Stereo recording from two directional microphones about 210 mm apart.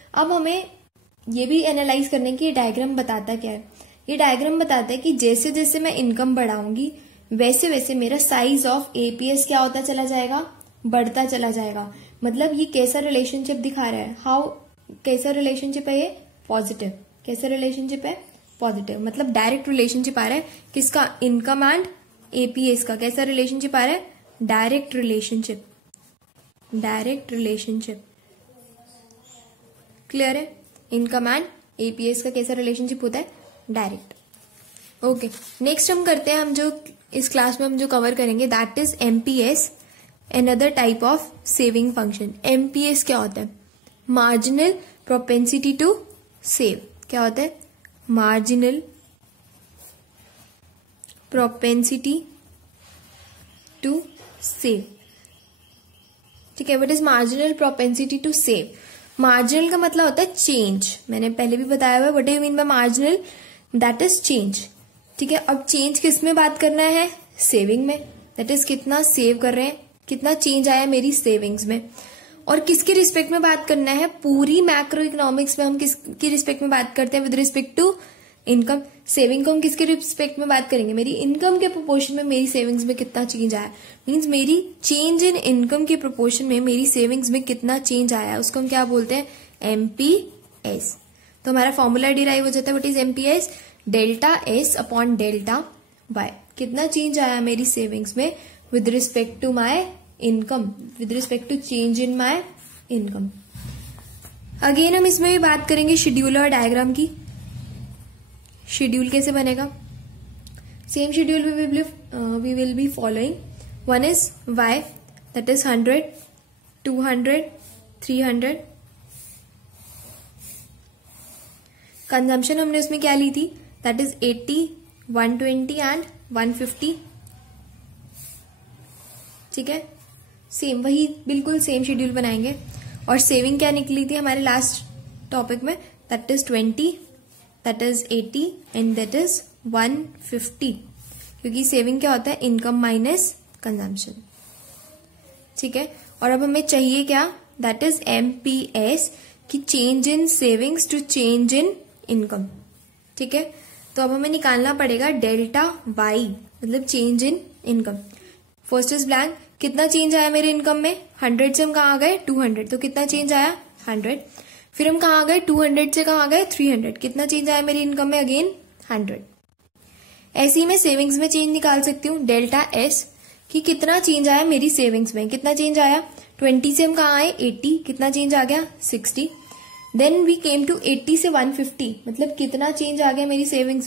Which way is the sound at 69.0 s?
45° right (ahead or behind).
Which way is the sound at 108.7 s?
45° right (ahead or behind).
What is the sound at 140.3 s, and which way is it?
A woman's voice, 40° right (ahead or behind).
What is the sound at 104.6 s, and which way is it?
A woman's voice, 50° right (ahead or behind).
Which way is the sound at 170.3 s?
45° right (ahead or behind).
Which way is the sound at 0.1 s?
35° right (ahead or behind).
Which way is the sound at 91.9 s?
50° right (ahead or behind).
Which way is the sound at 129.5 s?
45° right (ahead or behind).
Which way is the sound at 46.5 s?
45° right (ahead or behind).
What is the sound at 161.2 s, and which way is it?
A woman's voice, 45° right (ahead or behind).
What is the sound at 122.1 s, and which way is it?
A woman's voice, 45° right (ahead or behind).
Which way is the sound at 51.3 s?
40° right (ahead or behind).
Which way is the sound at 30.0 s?
45° right (ahead or behind).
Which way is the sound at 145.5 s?
45° right (ahead or behind).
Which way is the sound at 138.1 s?
40° right (ahead or behind).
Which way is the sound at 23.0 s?
45° right (ahead or behind).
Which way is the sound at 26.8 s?
45° right (ahead or behind).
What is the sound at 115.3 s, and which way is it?
A woman's voice, 45° right (ahead or behind).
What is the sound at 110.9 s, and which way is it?
A woman's voice, 40° right (ahead or behind).